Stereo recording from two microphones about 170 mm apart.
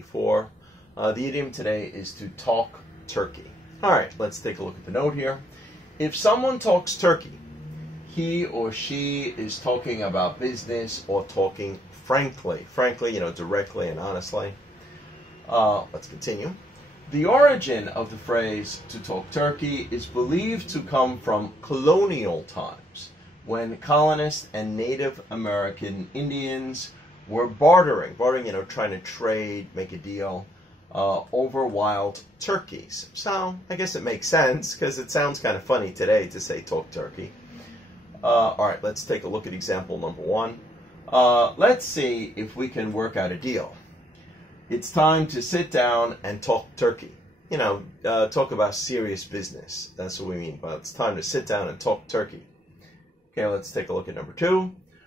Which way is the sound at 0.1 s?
20° left (ahead or behind).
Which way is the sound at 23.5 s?
15° left (ahead or behind).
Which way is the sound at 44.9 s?
15° left (ahead or behind).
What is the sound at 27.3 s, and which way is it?
Speech, 15° left (ahead or behind).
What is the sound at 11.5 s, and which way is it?
Speech, 20° left (ahead or behind).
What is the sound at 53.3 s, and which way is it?
Speech, 15° left (ahead or behind).